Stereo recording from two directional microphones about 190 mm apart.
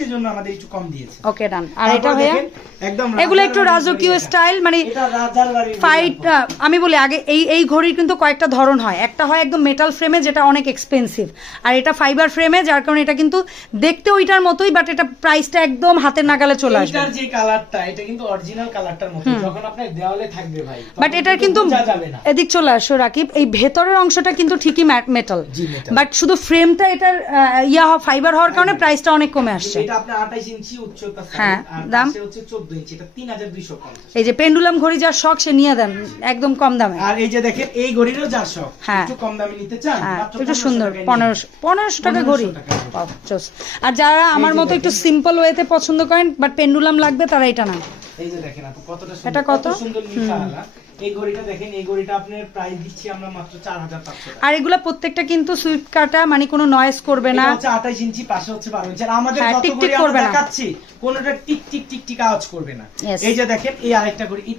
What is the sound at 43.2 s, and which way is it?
A woman's voice, 15° left (ahead or behind).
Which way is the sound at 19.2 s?
5° left (ahead or behind).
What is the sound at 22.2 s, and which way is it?
Speech, 5° left (ahead or behind).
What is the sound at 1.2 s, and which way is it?
A woman's voice, 5° left (ahead or behind).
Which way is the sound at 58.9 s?
10° left (ahead or behind).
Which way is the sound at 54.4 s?
5° left (ahead or behind).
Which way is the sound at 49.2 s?
15° left (ahead or behind).